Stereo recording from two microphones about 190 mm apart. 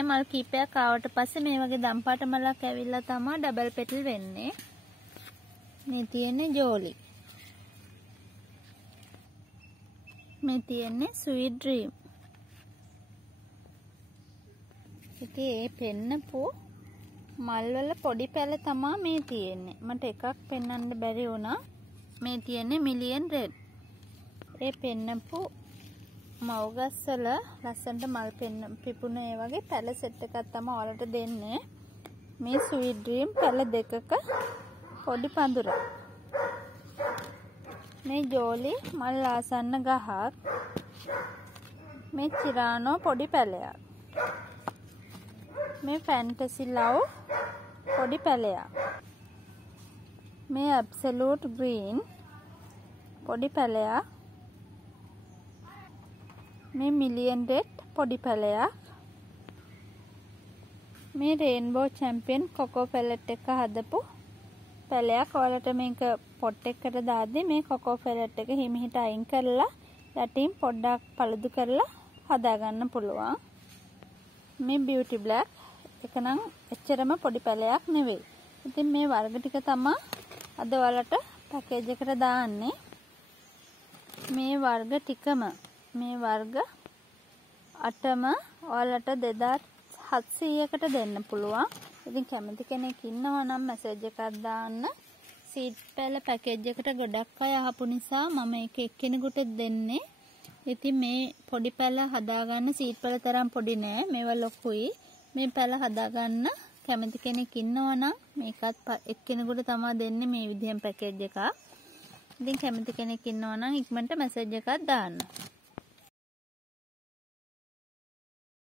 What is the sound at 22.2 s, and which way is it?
Speech, centre (ahead or behind).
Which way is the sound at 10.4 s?
10° right (ahead or behind).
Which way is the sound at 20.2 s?
15° right (ahead or behind).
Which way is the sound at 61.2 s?
5° right (ahead or behind).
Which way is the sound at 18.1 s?
45° right (ahead or behind).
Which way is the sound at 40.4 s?
40° left (ahead or behind).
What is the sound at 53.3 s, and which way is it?
Speech, 15° right (ahead or behind).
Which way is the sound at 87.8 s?
10° right (ahead or behind).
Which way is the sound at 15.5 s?
20° right (ahead or behind).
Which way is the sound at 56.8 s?
10° right (ahead or behind).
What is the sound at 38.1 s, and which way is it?
A woman's voice, 10° right (ahead or behind).